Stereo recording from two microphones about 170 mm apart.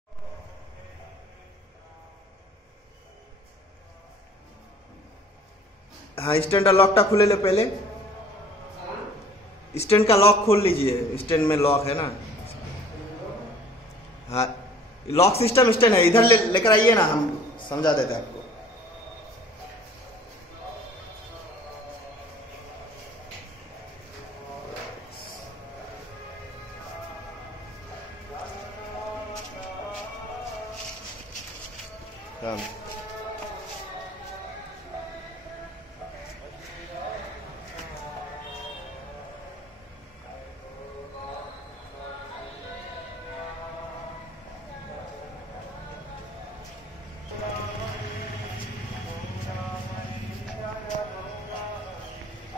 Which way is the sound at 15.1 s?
35° left (ahead or behind).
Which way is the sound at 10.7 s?
35° left (ahead or behind).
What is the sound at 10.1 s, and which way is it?
A man's voice, 15° left (ahead or behind).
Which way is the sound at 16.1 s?
15° left (ahead or behind).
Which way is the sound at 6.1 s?
30° left (ahead or behind).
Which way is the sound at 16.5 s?
25° left (ahead or behind).